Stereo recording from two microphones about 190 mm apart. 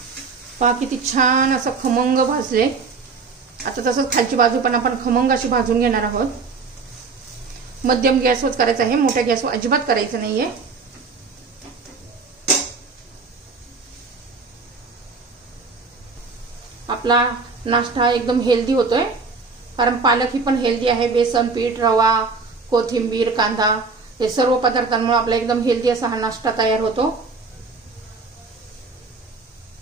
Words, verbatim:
पहा किती छान असं खमंग भाजले। आता तसंच खालची बाजू पण आपण खमंग अशी भाजून घेणार आहोत। मध्यम गॅसवर करायचं आहे, मोठ्या गॅसवर अजिबात करायचं नाहीये। आपला नाश्ता एकदम हेल्दी होतोय, कारण पालक ही पण हेल्दी आहे। बेसन पीठ, रवा, कोथिंबीर, कांदा हे सर्व पदार्थांमुळे आपला एकदम हेल्दी असा हा नाश्ता तयार होतो।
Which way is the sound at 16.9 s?
25° right (ahead or behind).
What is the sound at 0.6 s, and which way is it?
Speech, 40° right (ahead or behind).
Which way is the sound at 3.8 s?
45° right (ahead or behind).